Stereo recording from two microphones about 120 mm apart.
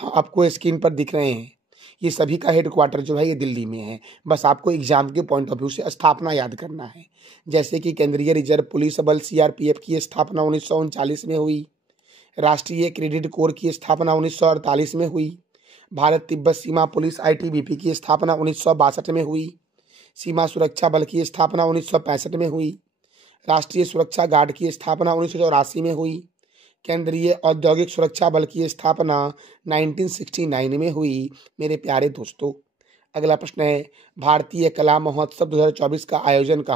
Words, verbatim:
आपको स्क्रीन पर दिख रहे हैं, ये सभी का हेडक्वार्टर जो है ये दिल्ली में है। बस आपको एग्जाम के पॉइंट ऑफ व्यू से स्थापना याद करना है। जैसे कि केंद्रीय रिजर्व पुलिस बल सीआरपीएफ की स्थापना उन्नीस सौ उनचालीस में हुई, राष्ट्रीय क्रेडिट कोर की स्थापना उन्नीस सौ अड़तालीस में हुई, भारत तिब्बत सीमा पुलिस आईटीबीपी की स्थापना उन्नीस सौ बासठ में हुई, सीमा सुरक्षा बल की स्थापना उन्नीस सौ पैंसठ में हुई, राष्ट्रीय सुरक्षा गार्ड की स्थापना उन्नीस सौ चौरासी में हुई, केंद्रीय औद्योगिक सुरक्षा बल की स्थापना उन्नीस सौ उनहत्तर में हुई। मेरे प्यारे दोस्तों, अगला प्रश्न है, भारतीय कला महोत्सव दो हज़ार चौबीस का आयोजन कहाँ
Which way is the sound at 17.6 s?
55° right (ahead or behind).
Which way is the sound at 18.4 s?
50° right (ahead or behind).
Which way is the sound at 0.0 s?
55° right (ahead or behind).